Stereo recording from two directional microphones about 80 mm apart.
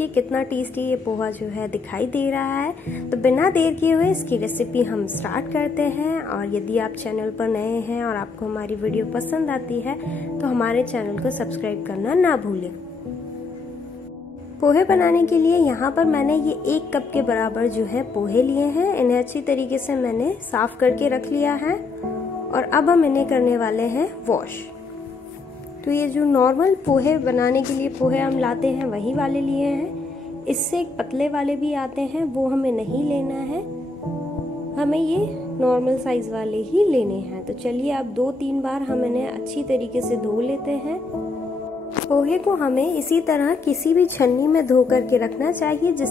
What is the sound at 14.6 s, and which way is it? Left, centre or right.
A woman's voice, left.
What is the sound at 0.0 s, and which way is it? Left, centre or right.
A woman's voice, left.